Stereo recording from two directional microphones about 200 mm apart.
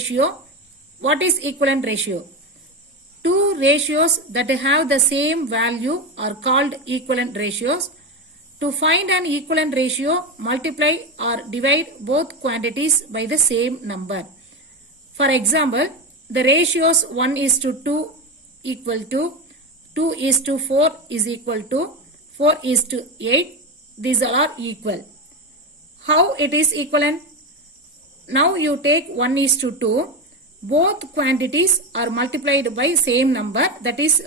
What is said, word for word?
ratio. What is equivalent ratio? Two ratios that have the same value are called equivalent ratios. To find an equivalent ratio, multiply or divide both quantities by the same number. For example, the ratios one is to two equal to two is to four is equal to four is to eight. These all are equal. How it is equivalent? Now you take one is to two. Both quantities are multiplied by same number, that is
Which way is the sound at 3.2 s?
65° right (ahead or behind).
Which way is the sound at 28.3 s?
65° right (ahead or behind).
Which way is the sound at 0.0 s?
65° right (ahead or behind).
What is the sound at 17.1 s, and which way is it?
A woman's voice, 65° right (ahead or behind).